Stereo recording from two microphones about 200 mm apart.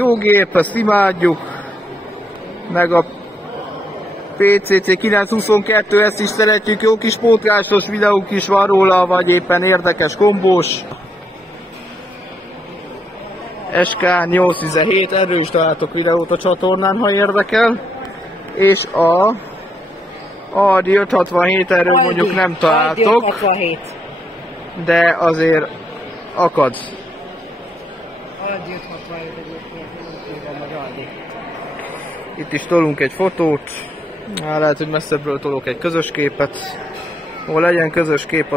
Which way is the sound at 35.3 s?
5° right (ahead or behind).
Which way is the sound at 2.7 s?
10° left (ahead or behind).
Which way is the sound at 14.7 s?
30° left (ahead or behind).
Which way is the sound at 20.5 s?
10° left (ahead or behind).